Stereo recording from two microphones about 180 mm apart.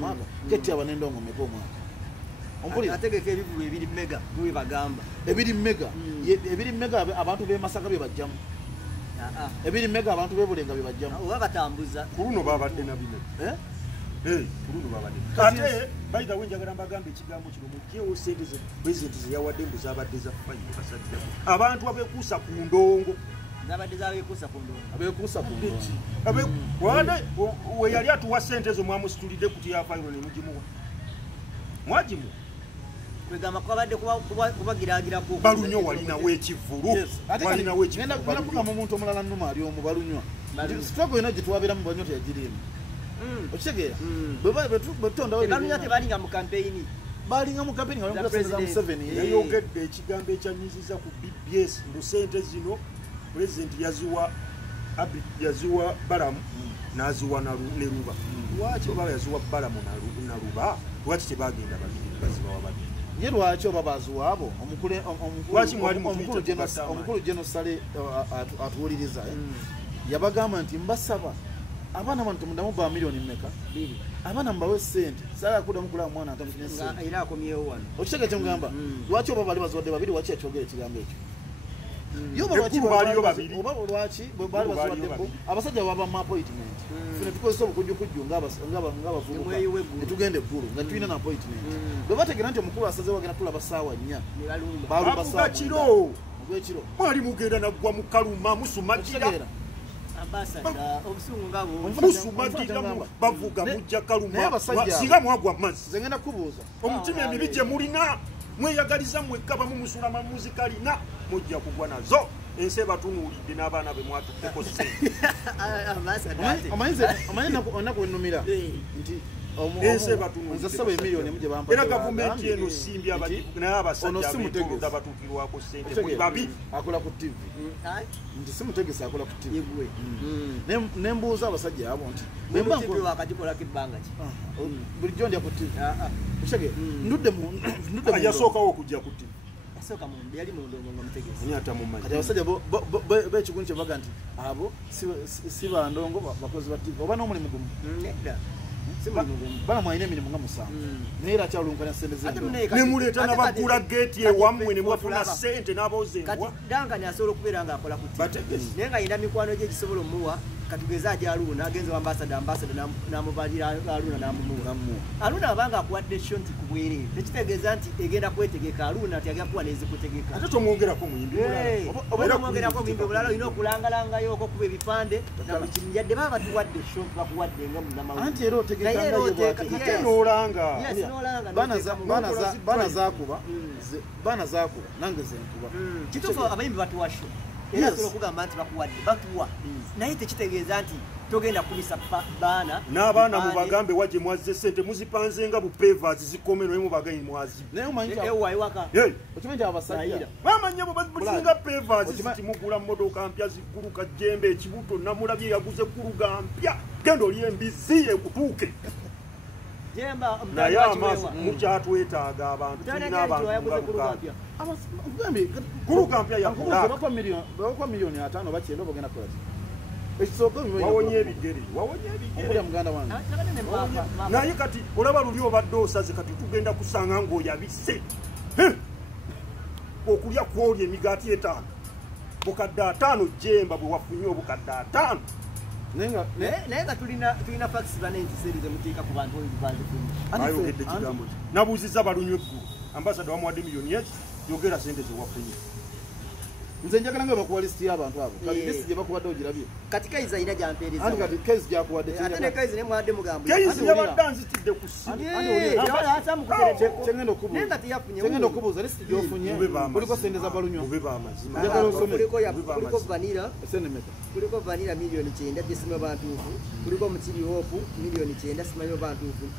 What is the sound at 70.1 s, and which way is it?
Speech, 10° right (ahead or behind).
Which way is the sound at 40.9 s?
15° right (ahead or behind).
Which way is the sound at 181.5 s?
10° right (ahead or behind).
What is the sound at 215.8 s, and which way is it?
Speech, 15° left (ahead or behind).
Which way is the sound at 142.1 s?
10° right (ahead or behind).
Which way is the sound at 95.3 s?
10° left (ahead or behind).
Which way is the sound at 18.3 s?
20° left (ahead or behind).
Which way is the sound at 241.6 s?
10° left (ahead or behind).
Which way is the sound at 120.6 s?
10° right (ahead or behind).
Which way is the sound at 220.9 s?
10° left (ahead or behind).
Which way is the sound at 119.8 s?
15° left (ahead or behind).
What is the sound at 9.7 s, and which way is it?
A man's voice, 10° right (ahead or behind).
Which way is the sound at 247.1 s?
10° right (ahead or behind).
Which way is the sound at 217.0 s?
10° right (ahead or behind).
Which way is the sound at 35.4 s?
10° left (ahead or behind).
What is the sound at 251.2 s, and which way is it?
Speech, 15° right (ahead or behind).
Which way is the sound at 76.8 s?
Centre (ahead or behind).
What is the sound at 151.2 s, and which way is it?
Speech, 10° right (ahead or behind).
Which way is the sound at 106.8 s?
15° left (ahead or behind).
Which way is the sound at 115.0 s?
Centre (ahead or behind).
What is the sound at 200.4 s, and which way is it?
A man's voice, 15° left (ahead or behind).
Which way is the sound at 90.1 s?
15° right (ahead or behind).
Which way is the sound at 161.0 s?
Centre (ahead or behind).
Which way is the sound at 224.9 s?
10° left (ahead or behind).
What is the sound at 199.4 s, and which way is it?
A man's voice, 10° right (ahead or behind).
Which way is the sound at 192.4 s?
10° left (ahead or behind).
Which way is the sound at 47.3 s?
15° right (ahead or behind).